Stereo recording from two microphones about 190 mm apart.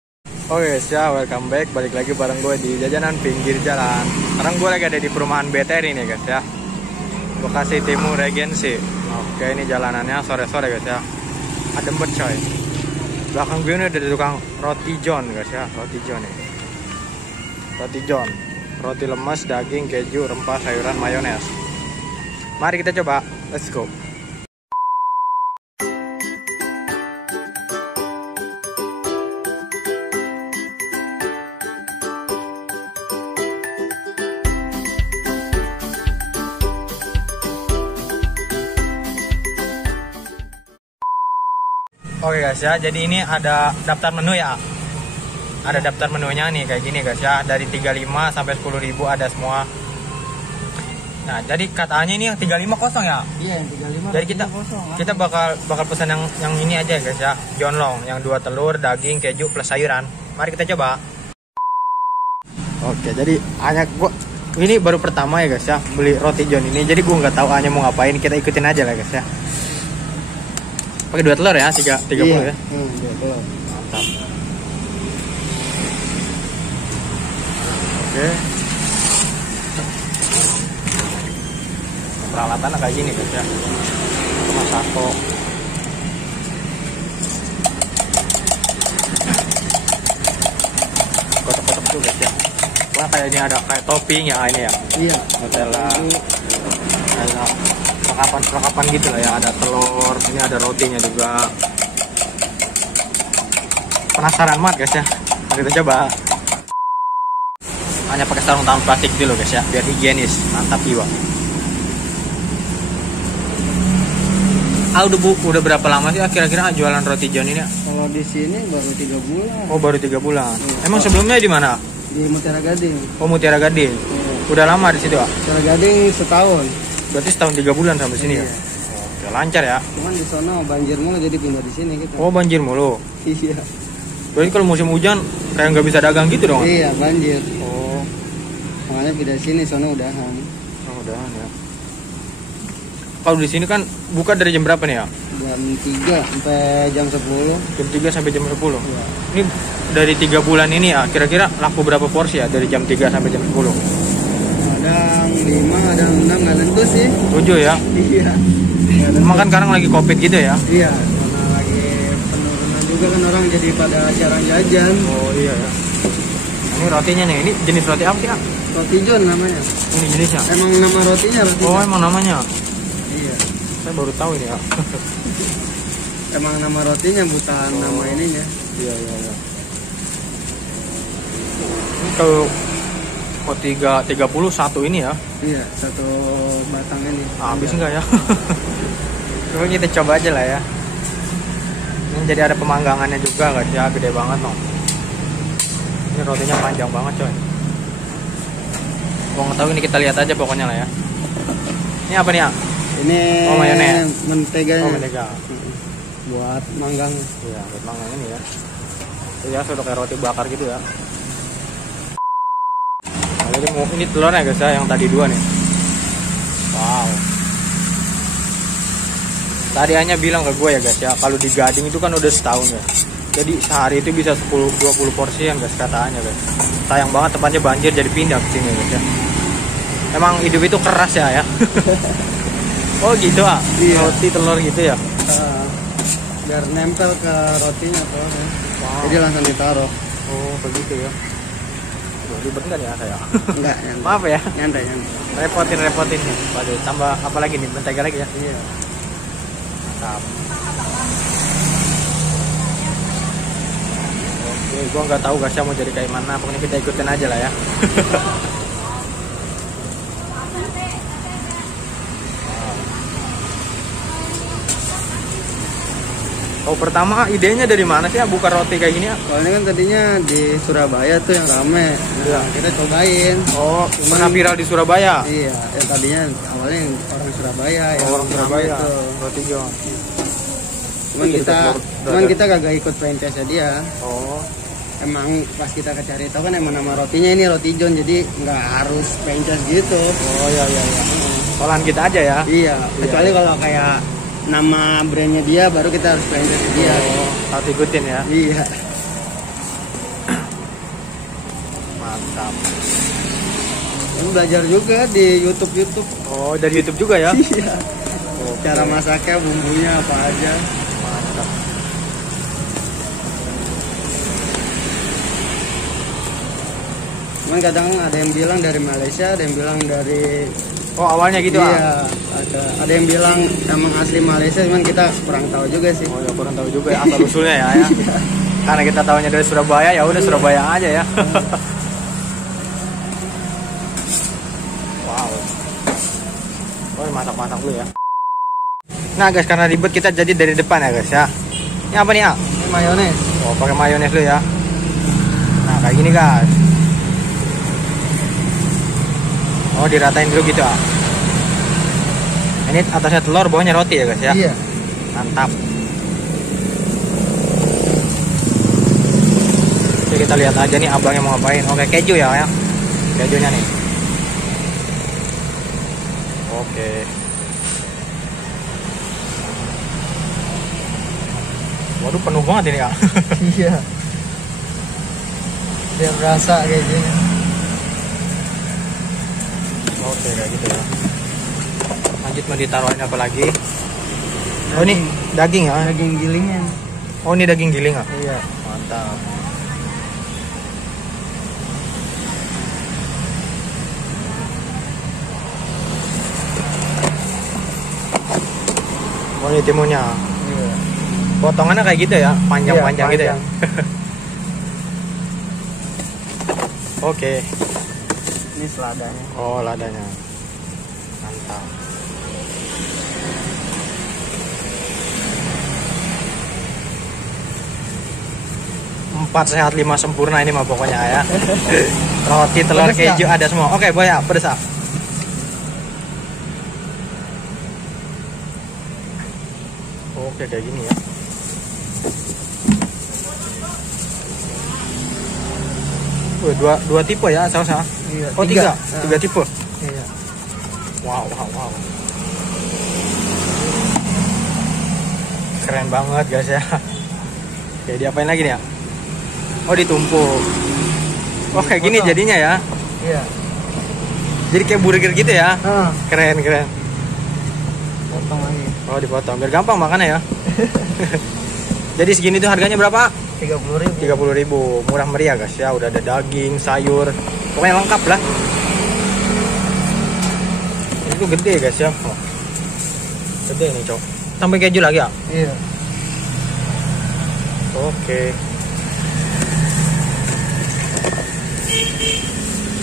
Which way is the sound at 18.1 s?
Centre (ahead or behind).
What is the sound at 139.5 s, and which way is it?
Speech, 55° left (ahead or behind).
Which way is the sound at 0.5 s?
Centre (ahead or behind).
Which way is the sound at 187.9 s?
Centre (ahead or behind).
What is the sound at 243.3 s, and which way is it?
Speech, centre (ahead or behind).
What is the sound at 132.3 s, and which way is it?
Speech, centre (ahead or behind).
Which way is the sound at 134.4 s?
Centre (ahead or behind).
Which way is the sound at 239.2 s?
45° left (ahead or behind).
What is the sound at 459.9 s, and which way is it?
Speech, centre (ahead or behind).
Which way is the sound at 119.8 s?
Centre (ahead or behind).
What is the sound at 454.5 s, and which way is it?
Speech, centre (ahead or behind).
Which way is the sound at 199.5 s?
Centre (ahead or behind).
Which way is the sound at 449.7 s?
Centre (ahead or behind).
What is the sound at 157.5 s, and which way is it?
Speech, centre (ahead or behind).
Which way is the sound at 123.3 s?
Centre (ahead or behind).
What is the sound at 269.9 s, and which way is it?
Speech, 60° left (ahead or behind).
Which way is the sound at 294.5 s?
45° left (ahead or behind).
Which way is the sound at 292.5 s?
60° left (ahead or behind).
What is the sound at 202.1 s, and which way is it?
Speech, centre (ahead or behind).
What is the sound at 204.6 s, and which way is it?
Speech, 55° left (ahead or behind).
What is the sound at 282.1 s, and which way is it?
Speech, 65° left (ahead or behind).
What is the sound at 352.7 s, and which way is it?
Speech, centre (ahead or behind).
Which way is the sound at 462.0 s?
Centre (ahead or behind).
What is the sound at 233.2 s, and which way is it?
Speech, centre (ahead or behind).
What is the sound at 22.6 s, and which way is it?
Speech, centre (ahead or behind).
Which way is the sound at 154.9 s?
50° left (ahead or behind).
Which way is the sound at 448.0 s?
Centre (ahead or behind).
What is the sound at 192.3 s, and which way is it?
Speech, centre (ahead or behind).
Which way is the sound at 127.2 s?
Centre (ahead or behind).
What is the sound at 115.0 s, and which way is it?
Speech, 5° right (ahead or behind).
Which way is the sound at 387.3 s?
Centre (ahead or behind).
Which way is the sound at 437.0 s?
5° left (ahead or behind).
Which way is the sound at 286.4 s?
50° left (ahead or behind).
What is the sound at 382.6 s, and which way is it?
Speech, centre (ahead or behind).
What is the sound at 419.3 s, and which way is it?
Speech, centre (ahead or behind).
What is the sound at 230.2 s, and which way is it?
Speech, centre (ahead or behind).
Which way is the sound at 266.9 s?
Centre (ahead or behind).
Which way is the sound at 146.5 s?
55° left (ahead or behind).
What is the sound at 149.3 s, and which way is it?
Speech, 5° right (ahead or behind).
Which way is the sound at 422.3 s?
5° left (ahead or behind).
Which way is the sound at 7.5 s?
Centre (ahead or behind).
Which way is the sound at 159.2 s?
5° right (ahead or behind).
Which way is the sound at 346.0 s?
Centre (ahead or behind).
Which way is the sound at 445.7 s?
Centre (ahead or behind).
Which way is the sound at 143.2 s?
Centre (ahead or behind).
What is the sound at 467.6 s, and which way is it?
Speech, centre (ahead or behind).